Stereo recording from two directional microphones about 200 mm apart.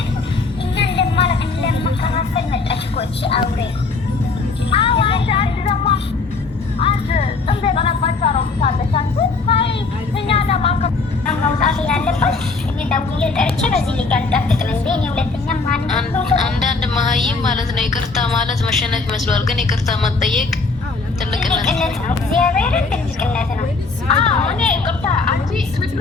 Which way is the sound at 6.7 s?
30° left (ahead or behind).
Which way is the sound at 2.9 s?
30° left (ahead or behind).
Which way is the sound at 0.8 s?
60° left (ahead or behind).